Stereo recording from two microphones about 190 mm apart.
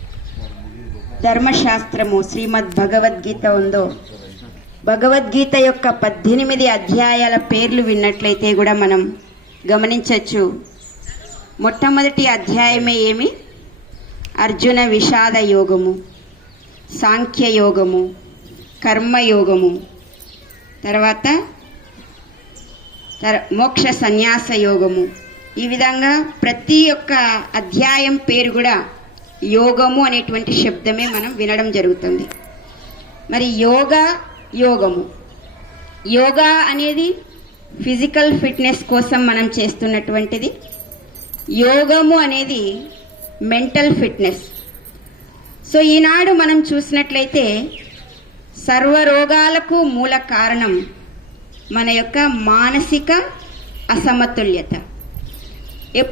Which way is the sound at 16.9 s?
50° left (ahead or behind).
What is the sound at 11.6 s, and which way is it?
Speech, 55° left (ahead or behind).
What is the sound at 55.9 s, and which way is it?
A woman's voice, 45° left (ahead or behind).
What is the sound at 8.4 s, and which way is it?
Speech, 50° left (ahead or behind).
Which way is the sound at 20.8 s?
45° left (ahead or behind).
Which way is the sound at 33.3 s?
50° left (ahead or behind).